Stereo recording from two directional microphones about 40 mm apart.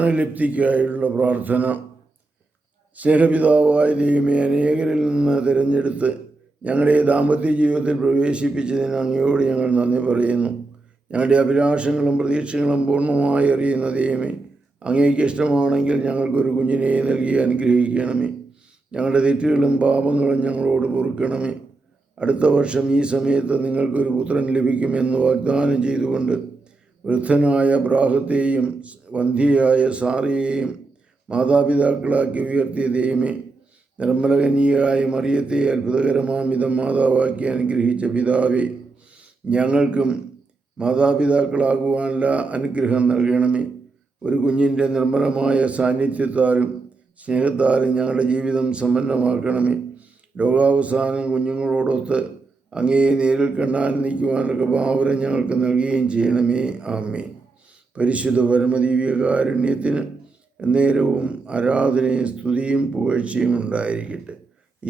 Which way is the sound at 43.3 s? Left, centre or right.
Right.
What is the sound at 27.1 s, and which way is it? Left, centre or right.
A man's voice, right.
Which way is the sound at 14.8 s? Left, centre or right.
Right.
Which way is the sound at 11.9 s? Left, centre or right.
Right.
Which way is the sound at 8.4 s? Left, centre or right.
Right.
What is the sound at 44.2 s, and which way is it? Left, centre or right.
A man's voice, right.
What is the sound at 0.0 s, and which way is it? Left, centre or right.
Speech, right.